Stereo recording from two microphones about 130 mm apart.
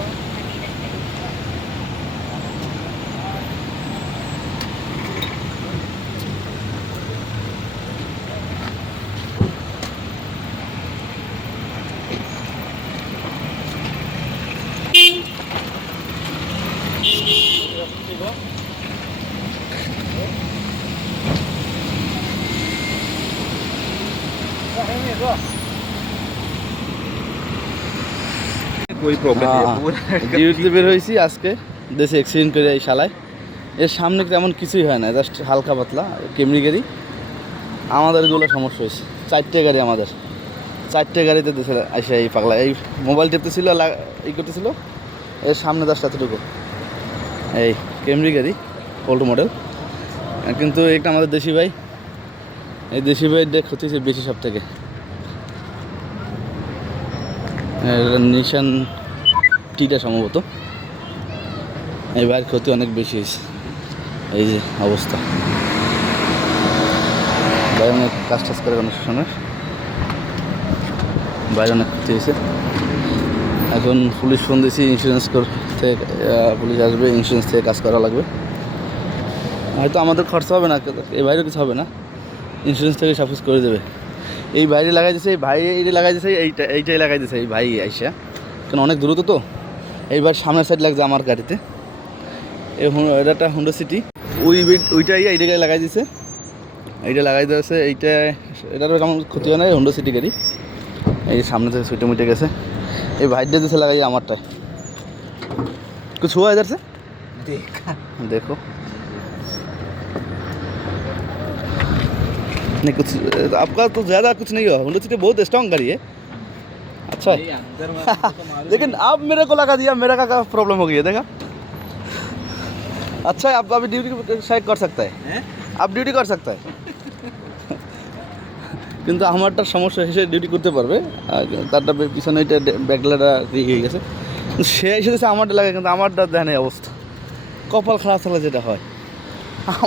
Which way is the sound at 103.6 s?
50° right (ahead or behind).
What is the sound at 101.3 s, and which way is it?
Speech, 25° right (ahead or behind).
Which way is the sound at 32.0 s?
55° right (ahead or behind).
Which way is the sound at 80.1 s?
25° right (ahead or behind).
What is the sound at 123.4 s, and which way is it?
Speech, 55° right (ahead or behind).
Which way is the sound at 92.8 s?
80° right.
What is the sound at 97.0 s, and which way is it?
Speech, 90° right.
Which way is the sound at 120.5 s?
45° right (ahead or behind).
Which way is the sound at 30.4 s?
20° right (ahead or behind).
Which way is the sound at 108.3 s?
15° right (ahead or behind).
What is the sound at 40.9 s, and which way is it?
Speech, 70° right (ahead or behind).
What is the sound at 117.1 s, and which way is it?
Speech, 45° right (ahead or behind).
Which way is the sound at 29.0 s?
10° right (ahead or behind).